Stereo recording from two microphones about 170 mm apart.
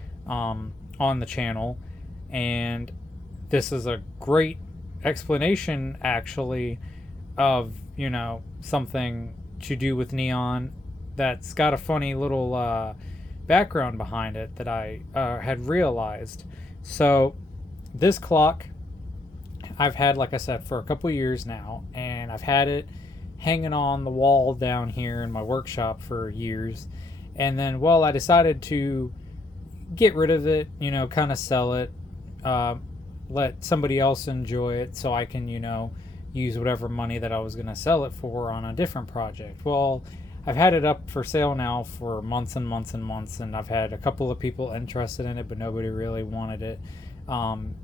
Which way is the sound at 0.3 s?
10° left (ahead or behind).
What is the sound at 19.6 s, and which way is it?
Speech, 25° left (ahead or behind).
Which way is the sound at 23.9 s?
25° left (ahead or behind).